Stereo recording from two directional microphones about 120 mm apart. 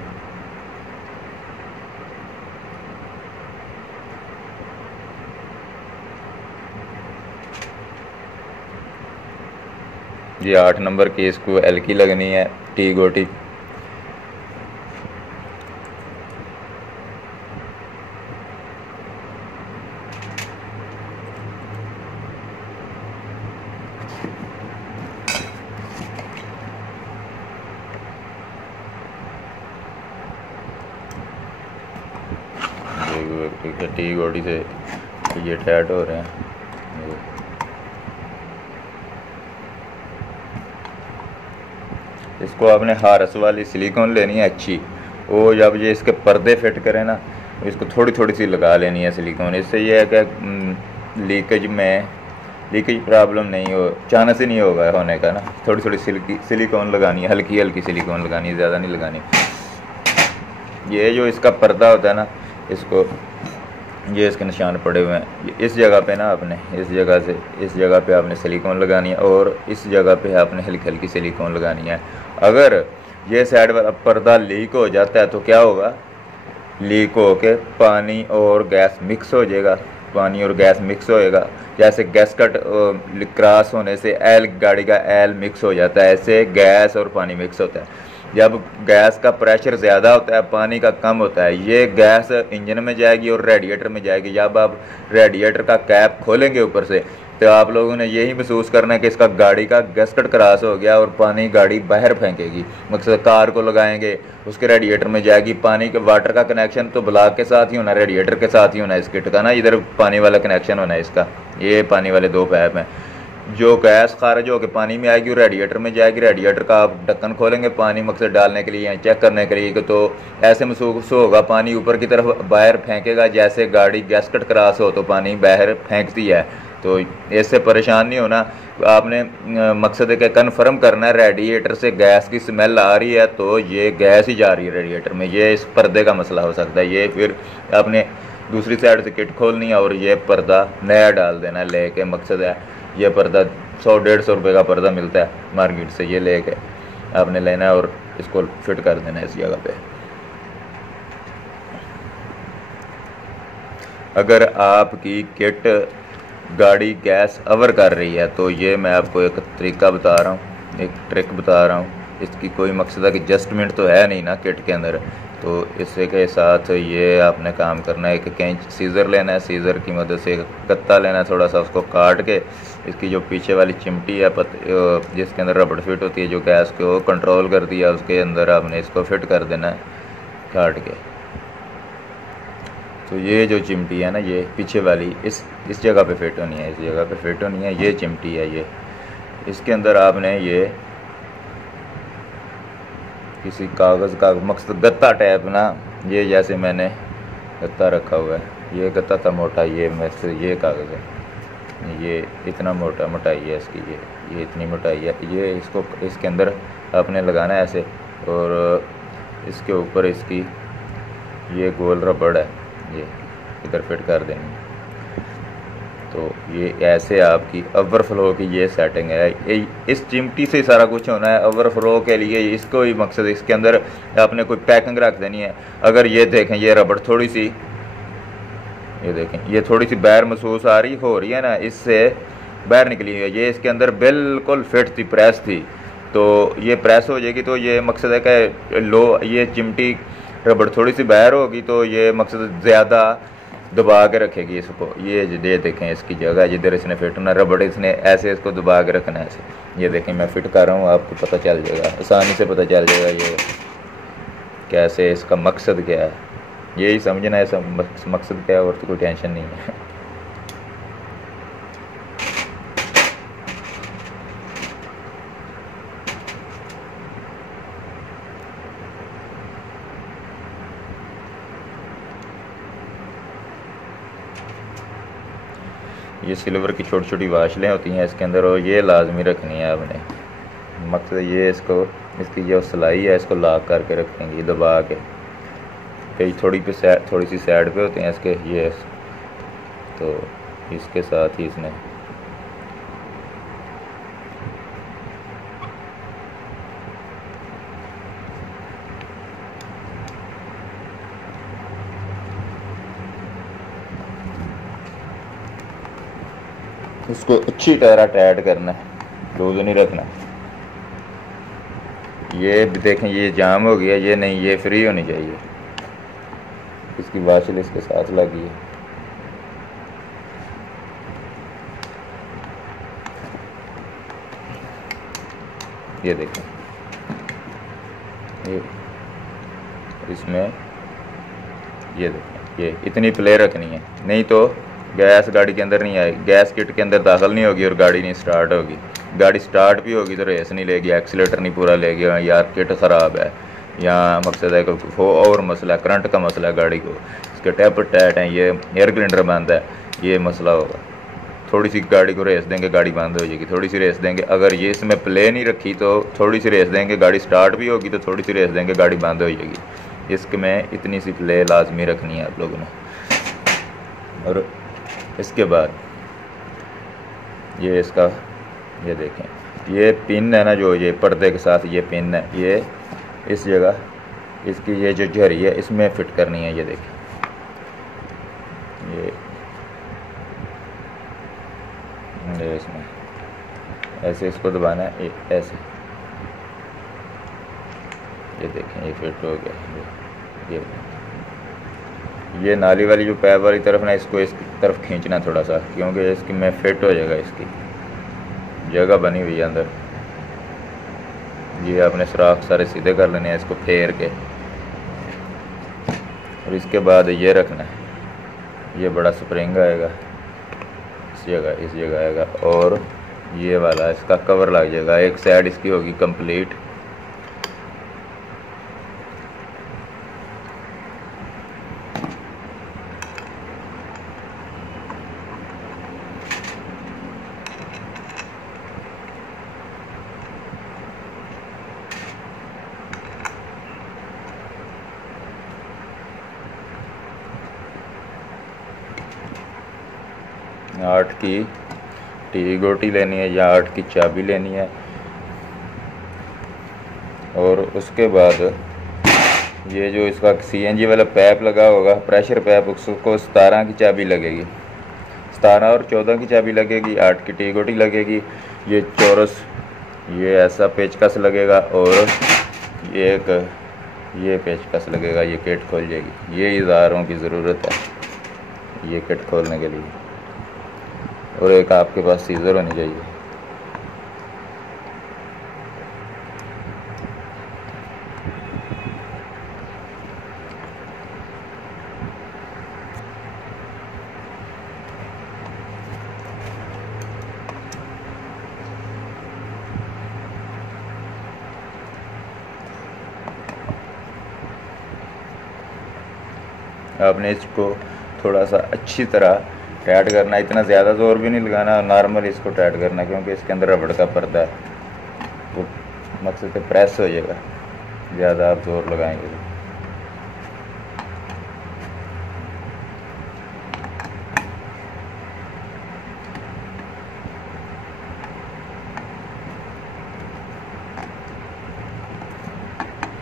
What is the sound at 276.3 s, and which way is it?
Speech, 5° right (ahead or behind).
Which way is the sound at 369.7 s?
5° right (ahead or behind).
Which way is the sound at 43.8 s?
10° right (ahead or behind).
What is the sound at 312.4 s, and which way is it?
Speech, 20° left (ahead or behind).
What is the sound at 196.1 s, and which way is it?
A man's voice, 5° left (ahead or behind).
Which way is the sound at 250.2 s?
30° right (ahead or behind).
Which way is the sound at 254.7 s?
5° right (ahead or behind).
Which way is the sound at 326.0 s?
10° left (ahead or behind).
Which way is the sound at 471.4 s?
25° left (ahead or behind).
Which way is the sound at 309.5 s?
60° left (ahead or behind).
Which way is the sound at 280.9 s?
20° left (ahead or behind).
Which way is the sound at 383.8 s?
5° left (ahead or behind).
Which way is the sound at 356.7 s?
5° right (ahead or behind).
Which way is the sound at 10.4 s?
5° left (ahead or behind).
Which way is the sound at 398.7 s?
5° left (ahead or behind).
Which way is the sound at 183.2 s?
5° right (ahead or behind).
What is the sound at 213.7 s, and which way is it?
A man's voice, 5° right (ahead or behind).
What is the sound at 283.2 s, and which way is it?
Speech, centre (ahead or behind).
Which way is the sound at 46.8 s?
15° left (ahead or behind).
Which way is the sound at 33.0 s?
Centre (ahead or behind).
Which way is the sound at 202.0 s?
5° right (ahead or behind).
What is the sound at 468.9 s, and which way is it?
Speech, 20° left (ahead or behind).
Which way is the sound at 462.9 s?
5° left (ahead or behind).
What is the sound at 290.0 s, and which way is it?
Speech, 10° left (ahead or behind).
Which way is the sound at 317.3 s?
40° left (ahead or behind).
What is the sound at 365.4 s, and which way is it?
Speech, 5° right (ahead or behind).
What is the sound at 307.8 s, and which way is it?
A man's voice, 20° left (ahead or behind).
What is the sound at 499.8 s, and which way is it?
Speech, 5° left (ahead or behind).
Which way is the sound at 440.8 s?
20° left (ahead or behind).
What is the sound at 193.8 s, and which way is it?
Speech, 20° right (ahead or behind).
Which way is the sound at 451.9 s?
10° left (ahead or behind).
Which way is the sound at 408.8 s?
Centre (ahead or behind).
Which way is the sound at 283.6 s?
20° left (ahead or behind).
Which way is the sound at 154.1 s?
10° right (ahead or behind).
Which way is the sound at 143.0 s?
Centre (ahead or behind).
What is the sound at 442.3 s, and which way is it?
Speech, 5° left (ahead or behind).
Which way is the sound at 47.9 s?
5° left (ahead or behind).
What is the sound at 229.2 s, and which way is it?
Speech, 5° right (ahead or behind).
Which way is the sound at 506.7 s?
15° left (ahead or behind).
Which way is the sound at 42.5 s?
Centre (ahead or behind).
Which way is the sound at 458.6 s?
15° right (ahead or behind).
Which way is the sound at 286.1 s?
Centre (ahead or behind).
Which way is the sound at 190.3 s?
5° right (ahead or behind).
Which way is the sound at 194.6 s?
5° right (ahead or behind).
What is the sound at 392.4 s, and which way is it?
Speech, 10° right (ahead or behind).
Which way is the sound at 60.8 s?
Centre (ahead or behind).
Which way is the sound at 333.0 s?
Centre (ahead or behind).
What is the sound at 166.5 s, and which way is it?
Speech, 5° right (ahead or behind).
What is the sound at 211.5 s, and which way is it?
A man's voice, centre (ahead or behind).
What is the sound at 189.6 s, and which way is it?
Speech, 5° right (ahead or behind).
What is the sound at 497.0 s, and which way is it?
Speech, 5° right (ahead or behind).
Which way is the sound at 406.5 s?
5° right (ahead or behind).